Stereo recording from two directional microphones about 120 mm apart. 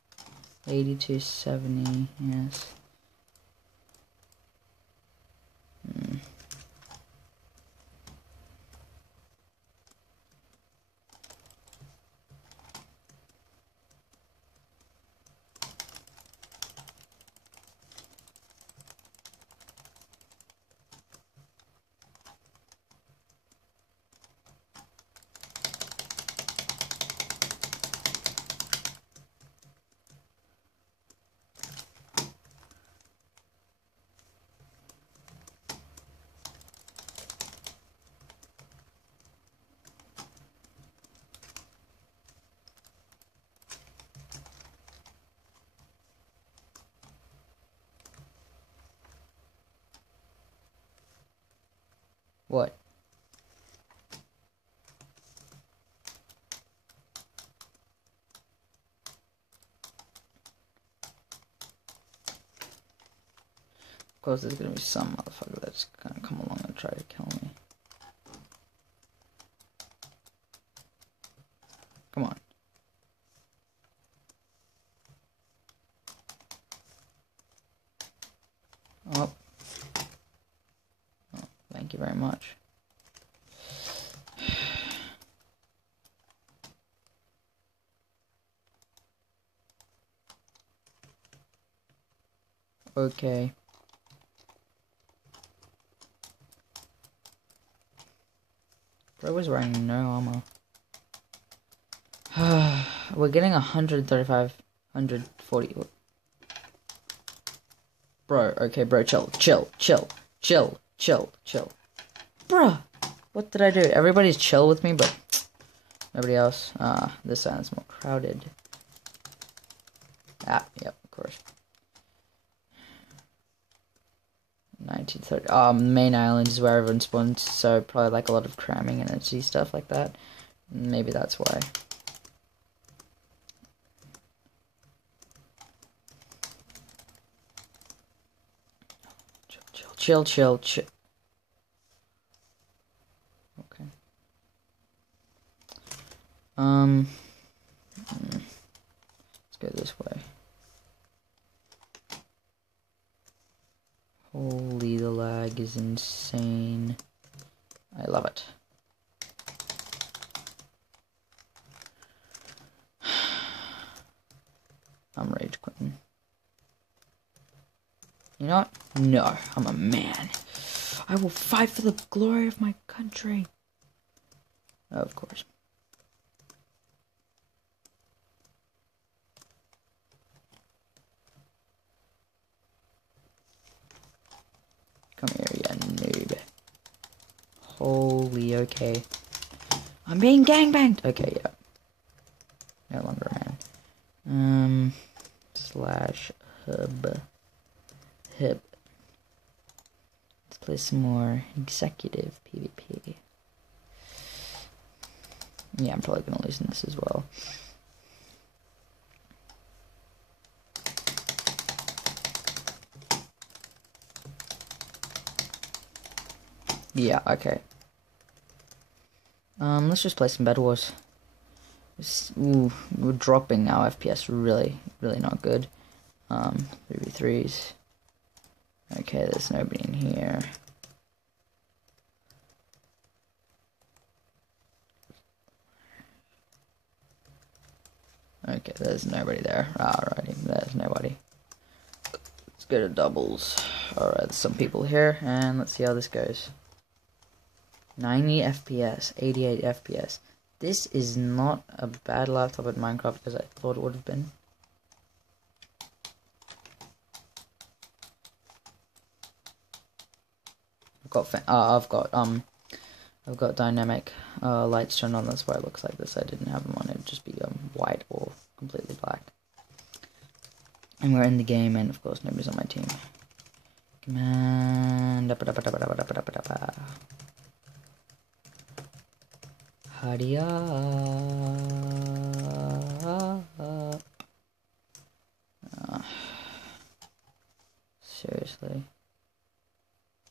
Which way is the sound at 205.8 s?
65° right (ahead or behind).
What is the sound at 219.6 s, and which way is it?
Speech, 80° right.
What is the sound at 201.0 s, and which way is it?
Speech, 85° right.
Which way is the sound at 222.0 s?
80° right.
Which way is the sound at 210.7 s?
25° left (ahead or behind).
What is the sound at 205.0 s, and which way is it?
Typing, 30° left (ahead or behind).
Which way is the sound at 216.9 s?
60° right (ahead or behind).